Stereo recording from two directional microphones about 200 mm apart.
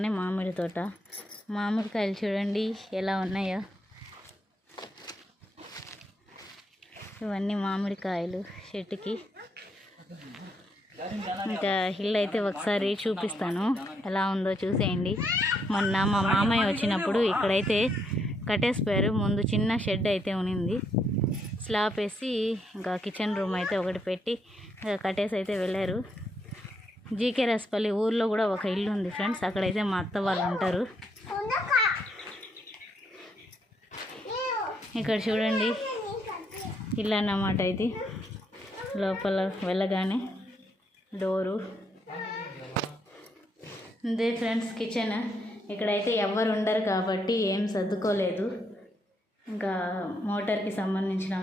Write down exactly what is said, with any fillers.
మామిడి తోట. మామిడికాయలు చూడండి ఎలా ఉన్నాయో. ఇవన్నీ మామిడికాయలు చెట్టుకి. ఇంకా హిల్ అయితే ఒకసారి చూపిస్తాను ఎలా ఉందో చూసేయండి. మొన్న మా మామయ్య వచ్చినప్పుడు ఇక్కడైతే కట్టేసిపోయారు. ముందు చిన్న షెడ్ అయితే ఉనింది, స్లాబ్ వేసి ఇంకా కిచెన్ రూమ్ అయితే ఒకటి పెట్టి కట్టేసి అయితే వెళ్ళారు. జీకే రసపల్లి ఊర్లో కూడా ఒక ఇల్లు ఉంది ఫ్రెండ్స్, అక్కడైతే మా అత్త వాళ్ళు ఉంటారు. ఇక్కడ చూడండి ఇల్లు అన్నమాట. ఇది లోపల వెళ్ళగానే డోరు ఇదే ఫ్రెండ్స్ కిచెన్. ఇక్కడైతే ఎవరు ఉండరు కాబట్టి ఏం సర్దుకోలేదు. ఇంకా మోటార్కి సంబంధించిన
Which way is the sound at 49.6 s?
10° left (ahead or behind).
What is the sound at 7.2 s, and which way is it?
Speech, 5° left (ahead or behind).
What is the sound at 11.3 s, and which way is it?
Speech, 10° right (ahead or behind).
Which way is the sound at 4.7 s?
20° left (ahead or behind).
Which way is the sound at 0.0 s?
5° left (ahead or behind).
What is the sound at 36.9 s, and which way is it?
A woman's voice, centre (ahead or behind).